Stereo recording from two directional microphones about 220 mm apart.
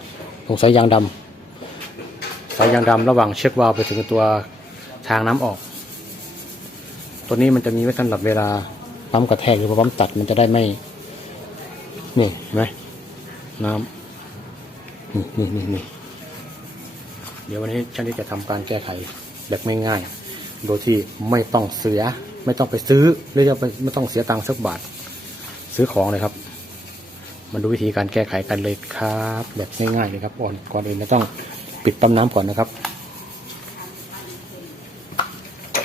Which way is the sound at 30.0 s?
40° right (ahead or behind).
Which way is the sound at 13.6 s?
5° left (ahead or behind).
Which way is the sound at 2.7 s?
5° left (ahead or behind).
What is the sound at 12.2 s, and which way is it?
A man's voice, 20° left (ahead or behind).